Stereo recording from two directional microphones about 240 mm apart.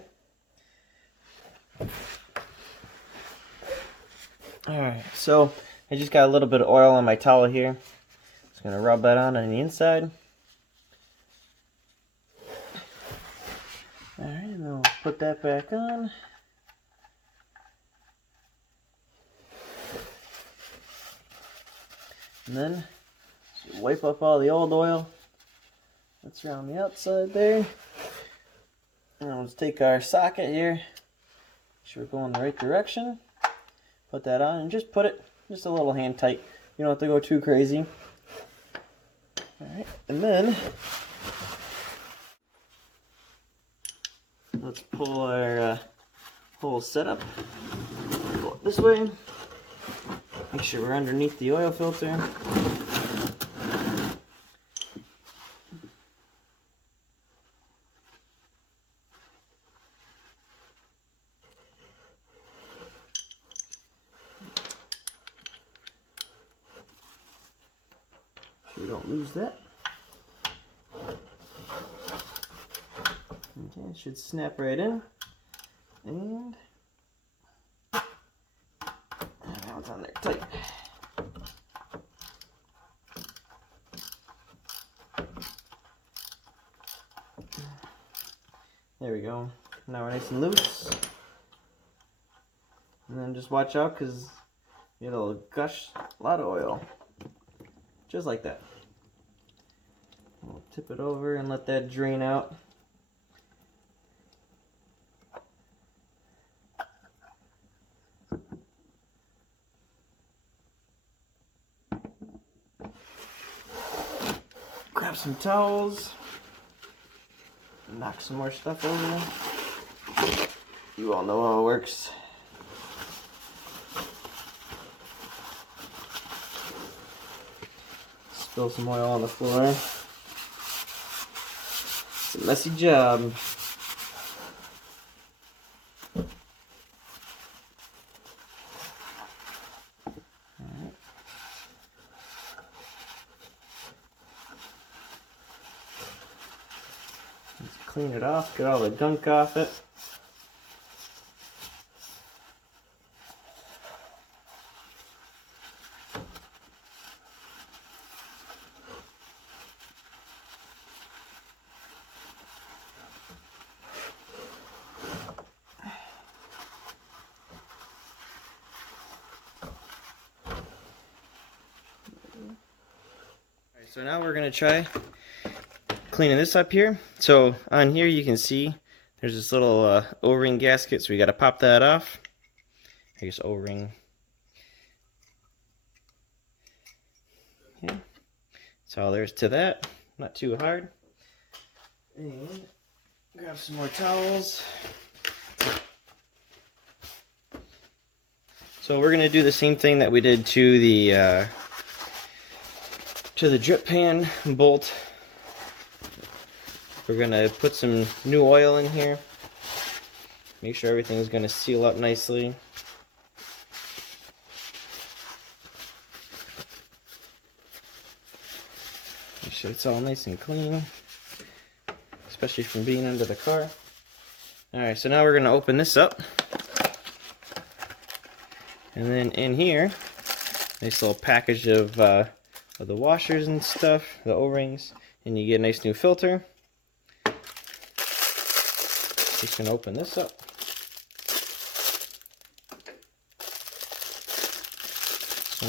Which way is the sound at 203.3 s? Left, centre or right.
Left.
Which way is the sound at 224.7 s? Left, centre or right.
Left.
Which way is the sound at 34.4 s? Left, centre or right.
Right.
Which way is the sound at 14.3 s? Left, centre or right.
Centre.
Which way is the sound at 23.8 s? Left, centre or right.
Right.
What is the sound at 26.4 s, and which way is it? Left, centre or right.
Speech, right.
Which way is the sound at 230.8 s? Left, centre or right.
Left.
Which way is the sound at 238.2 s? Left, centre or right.
Centre.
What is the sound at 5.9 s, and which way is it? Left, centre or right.
Speech, right.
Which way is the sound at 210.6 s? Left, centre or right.
Left.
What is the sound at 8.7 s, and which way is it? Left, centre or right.
Speech, right.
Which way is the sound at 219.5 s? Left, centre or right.
Left.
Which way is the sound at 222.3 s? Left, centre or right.
Left.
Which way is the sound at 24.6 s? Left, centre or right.
Centre.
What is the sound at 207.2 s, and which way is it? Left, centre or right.
Speech, left.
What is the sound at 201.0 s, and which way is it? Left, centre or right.
Speech, left.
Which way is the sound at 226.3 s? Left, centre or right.
Centre.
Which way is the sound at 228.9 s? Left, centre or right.
Left.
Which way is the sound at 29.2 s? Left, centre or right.
Right.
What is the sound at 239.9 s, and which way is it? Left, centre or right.
Speech, left.